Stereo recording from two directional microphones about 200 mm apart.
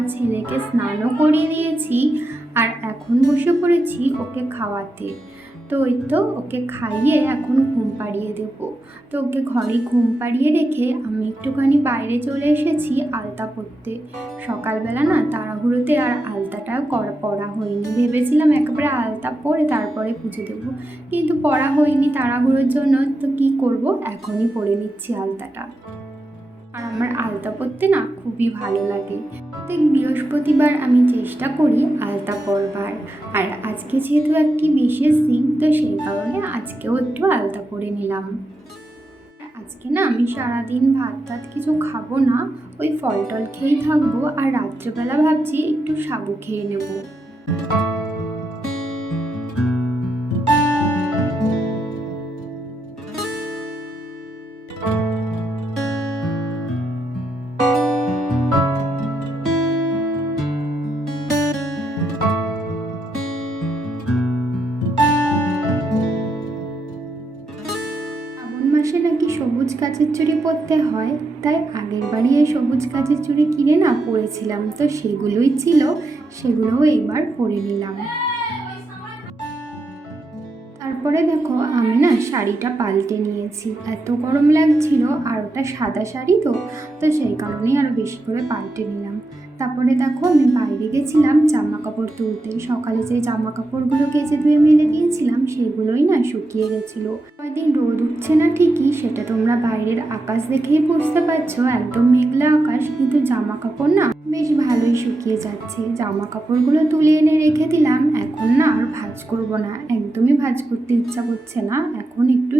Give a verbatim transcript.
ছেলেকে স্নানও করিয়ে দিয়েছি আর এখন বসে পড়েছি ওকে খাওয়াতে। তো ওই তো ওকে খাইয়ে এখন ঘুম পাড়িয়ে দেবো। তো ওকে ঘরে ঘুম পাড়িয়ে রেখে আমি একটুখানি বাইরে চলে এসেছি আলতা পরতে। সকালবেলা না তাড়াহুড়োতে আর আলতাটা করা পরা হয়নি, ভেবেছিলাম একেবারে আলতা পরে তারপরে পুজো দেবো, কিন্তু পরা হয়নি তাড়াহুড়োর জন্য। তো কি করব, এখনই পরে নিচ্ছি আলতাটা। আর আমার আলতা পরতে না খুবই ভালো লাগে। তো বৃহস্পতিবার আমি চেষ্টা করি আলতা পরবার, আর আজকে যেহেতু একটি বিশেষ দিন তো সেই কারণে আজকেও একটু আলতা পরে নিলাম। আজকে না আমি সারাদিন ভাত টাত কিছু খাবো না, ওই ফল টল খেয়েই থাকবো, আর রাত্রেবেলা ভাবছি একটু সাবু খেয়ে নেব। মাসে নাকি সবুজ কাচের চুড়ি পরতে হয়, তাই আগের বাড়ি এই সবুজ কাচের চুড়ি কিনে না পরেছিলাম, তো সেগুলোই ছিল, সেগুলোও এবার পরে নিলাম। তারপরে দেখো আমি না শাড়িটা পাল্টে নিয়েছি, এত গরম লাগছিল, আর ওটা সাদা শাড়ি তো তো সেই কারণেই আরও বেশি করে পাল্টে নিলাম। তারপরে দেখো আমি বাইরে গেছিলাম জামা কাপড় তুলতে। সকালে যে জামা কাপড়গুলো কেচে ধুয়ে মেলে দিয়েছিলাম সেগুলোই না শুকিয়ে গেছিলো। কয়েকদিন রোদ উঠছে না ঠিকই, সেটা তোমরা বাইরের আকাশ দেখেই বুঝতে পারছো, একদম মেঘলা আকাশ, কিন্তু জামা কাপড় না বেশ ভালোই শুকিয়ে যাচ্ছে। জামা কাপড়গুলো তুলে এনে রেখে দিলাম, এখন না আর ভাঁজ করবো না, একদমই ভাঁজ করতে ইচ্ছা করছে না, এখন একটু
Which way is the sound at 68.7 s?
15° right (ahead or behind).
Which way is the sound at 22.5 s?
10° right (ahead or behind).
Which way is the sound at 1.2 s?
10° right (ahead or behind).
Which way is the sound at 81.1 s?
15° right (ahead or behind).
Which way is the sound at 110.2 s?
10° right (ahead or behind).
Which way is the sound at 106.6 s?
15° right (ahead or behind).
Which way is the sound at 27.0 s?
10° right (ahead or behind).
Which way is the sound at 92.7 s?
15° right (ahead or behind).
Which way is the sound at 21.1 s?
10° right (ahead or behind).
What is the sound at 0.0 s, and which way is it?
Music, 10° right (ahead or behind).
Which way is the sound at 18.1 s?
10° right (ahead or behind).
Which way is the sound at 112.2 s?
10° right (ahead or behind).